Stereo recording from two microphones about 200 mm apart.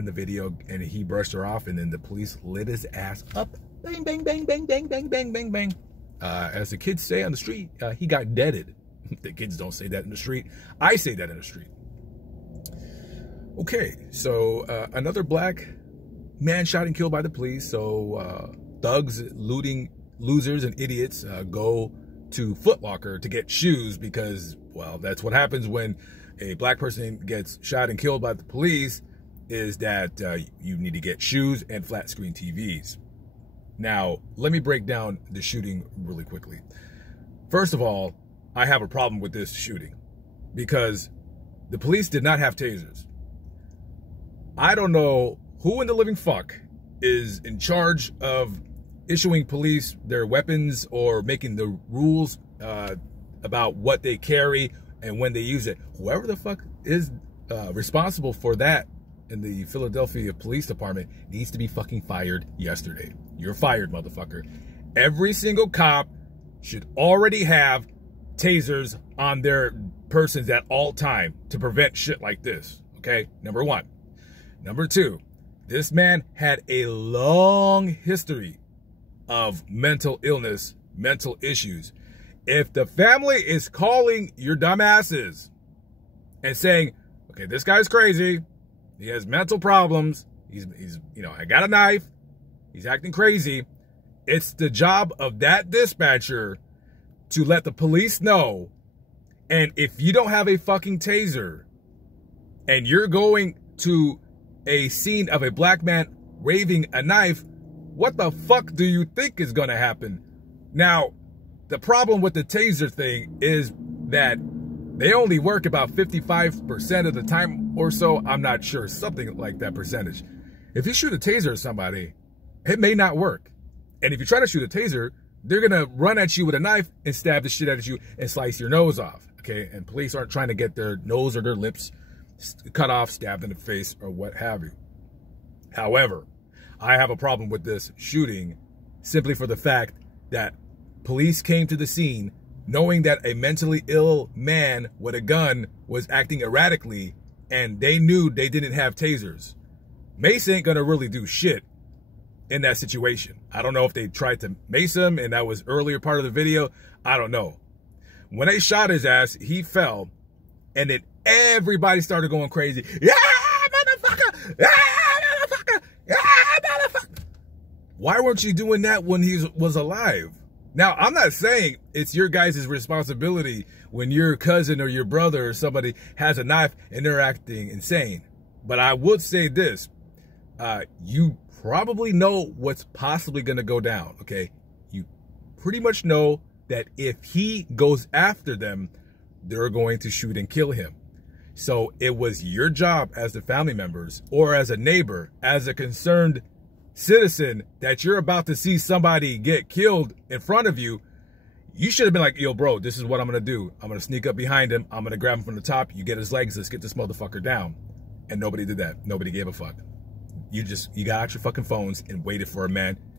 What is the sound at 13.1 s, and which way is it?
Speech, 15° right (ahead or behind).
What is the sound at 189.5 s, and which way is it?
Speech, 15° right (ahead or behind).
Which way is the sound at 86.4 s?
15° right (ahead or behind).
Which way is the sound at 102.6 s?
10° right (ahead or behind).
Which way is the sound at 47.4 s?
15° right (ahead or behind).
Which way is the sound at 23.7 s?
15° right (ahead or behind).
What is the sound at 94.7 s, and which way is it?
Speech, 15° right (ahead or behind).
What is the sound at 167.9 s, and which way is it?
Speech, 15° right (ahead or behind).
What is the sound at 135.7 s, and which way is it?
A man's voice, 15° right (ahead or behind).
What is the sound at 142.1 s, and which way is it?
A man's voice, 15° right (ahead or behind).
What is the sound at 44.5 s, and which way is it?
A man's voice, 10° right (ahead or behind).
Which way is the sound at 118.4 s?
15° right (ahead or behind).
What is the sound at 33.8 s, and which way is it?
Speech, 15° right (ahead or behind).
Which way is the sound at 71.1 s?
15° right (ahead or behind).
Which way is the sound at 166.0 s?
15° right (ahead or behind).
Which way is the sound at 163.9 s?
25° right (ahead or behind).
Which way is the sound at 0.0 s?
15° right (ahead or behind).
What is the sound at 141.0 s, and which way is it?
A man's voice, 15° right (ahead or behind).